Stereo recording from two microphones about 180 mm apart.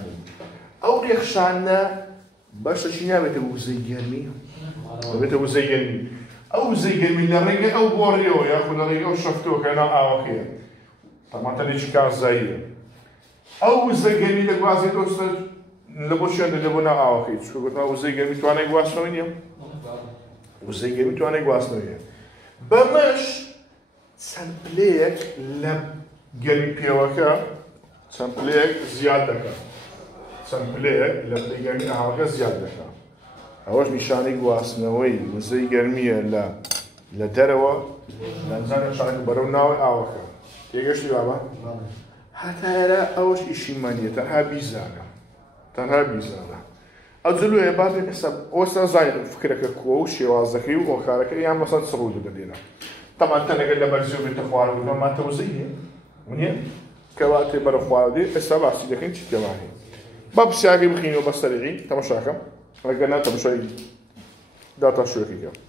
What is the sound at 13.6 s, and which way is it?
A man's voice, 15° left (ahead or behind).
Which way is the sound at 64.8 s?
15° left (ahead or behind).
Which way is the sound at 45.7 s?
10° left (ahead or behind).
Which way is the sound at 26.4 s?
20° left (ahead or behind).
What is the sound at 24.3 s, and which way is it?
Speech, 20° left (ahead or behind).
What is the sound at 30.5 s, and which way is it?
Speech, 10° left (ahead or behind).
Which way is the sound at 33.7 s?
10° left (ahead or behind).